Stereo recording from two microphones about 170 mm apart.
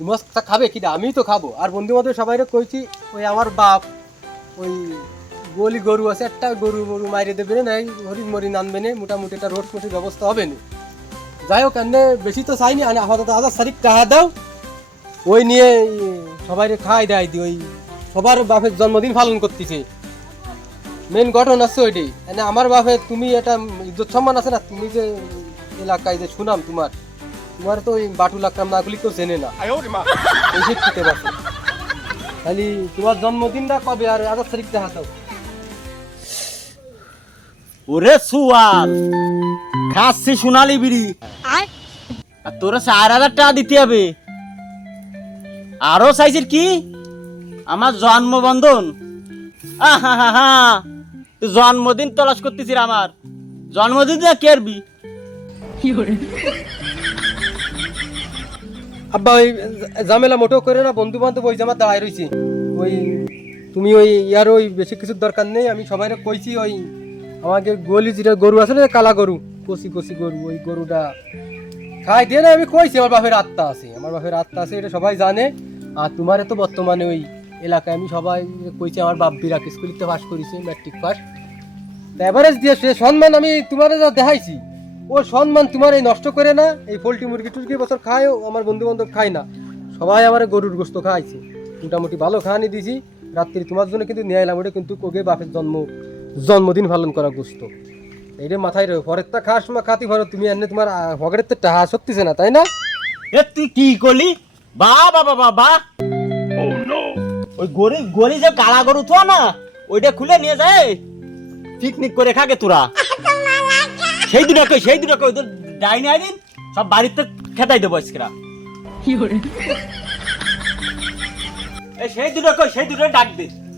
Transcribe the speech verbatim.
মাছটা খাবে কি? আমি তো খাবো। আর বন্ধু বান্ধব সবাই কইছি ওই আমার বাপ ওই গলি গরু আছে একটা, গরু গরু মাইরে দেবে না, হরিণ মরিণ আনবে না, মোটামুটি একটা রোড মোটির ব্যবস্থা হবে না। যাই হোক, এনে বেশি তো চাইনি, আপাতত হাজার তারিখ টাকা দাও, ওই নিয়ে সবাই খাই দেয় দি। ওই সবার বাপের জন্মদিন পালন করতেছে, মেন গঠন আছে ওইটাই। এনে আমার বাপের তুমি এটা ইজ্জত সম্মান আছে না, তুমি যে এলাকায় যে শুনাম তোমার, তোমার তো ওই বাটু লাকরাম না গুলি কেউ চেনে না, এই শিক্ষিতে পারছো। খালি তোমার জন্মদিনটা কবে আর হাজার তারিখ টাকা দাও। ওরে সুয়াল খাসি সোনালি বিড়ি, আর তোরা চার হাজার টাকা দিতে হবে। আরো চাইছিস কি আমার জন্মবন্ধন? জন্মদিন তলাশ করতেছিস আমার জন্মদিন কেরবি? আব্বা ওই ঝামেলা মোটো করে না, বন্ধু বান্ধব ওই জামা দাঁড়ায় রয়েছে। ওই তুমি ওই ইয়ার ওই বেশি কিছুর দরকার নেই। আমি সবাই কইছি ওই আমাকে গলি যেটা গরু আছে না, কালা গরু, কষি কষি গরু, ওই গরুটা খাই দিয়ে না। আমি কইছি আমার বাপের আত্মা আছে, আমার বাপের আত্মা আছে, এটা সবাই জানে। আর তোমার তো বর্তমানে ওই এলাকায় আমি সবাই কইছি আমার বাপ বিরাক স্কুলিতে পাস করেছি, ম্যাট্রিক পাস। তা এভারেজ দিয়ে সে সম্মান আমি তোমার যা দেখাইছি, ও সম্মান তোমার এই নষ্ট করে না। এই পোলট্রি মুরগি টুরগি বছর খায়, আমার বন্ধু বান্ধব খায় না, সবাই আমার গরুর গোস্ত খাইছে, মোটামুটি ভালো খাওয়ানি দিছি। রাত্রি তোমার জন্য কিন্তু নিয়ে এলাম, ওটা কিন্তু কোকে বাপের জন্ম জন্মদিন পালন করা গোস্ত, এইটা মাথায় রয়ে। পরেরটা খাওয়ার সময় খাতি ভরো তুমি, এনে তোমার হগের তো টাহা সত্যিছে না, তাই না? এ তুই কি করলি? বা বাবা বাবা, ওই গরি গরি যে কালা গরু তো না, ওইটা খুলে নিয়ে যায় পিকনিক করে খাকে তোরা। সেই দুটা কই সেই দুটা কই তোর ডাইনি আইদিন সব বাড়িতে খেতাই দেবো আজকেরা। এই সেই দুটা কই সেই দুটা ডাক দে।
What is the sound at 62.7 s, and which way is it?
Music, 20° left (ahead or behind).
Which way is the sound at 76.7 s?
35° left (ahead or behind).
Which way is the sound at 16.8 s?
30° right (ahead or behind).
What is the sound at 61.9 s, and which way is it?
Speech, 15° left (ahead or behind).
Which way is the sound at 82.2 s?
20° left (ahead or behind).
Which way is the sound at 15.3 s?
25° right (ahead or behind).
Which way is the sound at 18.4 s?
25° right (ahead or behind).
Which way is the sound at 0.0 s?
Centre (ahead or behind).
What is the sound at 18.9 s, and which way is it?
Speech, 5° right (ahead or behind).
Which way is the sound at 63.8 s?
35° left (ahead or behind).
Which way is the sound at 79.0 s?
30° left (ahead or behind).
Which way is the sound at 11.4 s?
15° right (ahead or behind).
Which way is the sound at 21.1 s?
5° left (ahead or behind).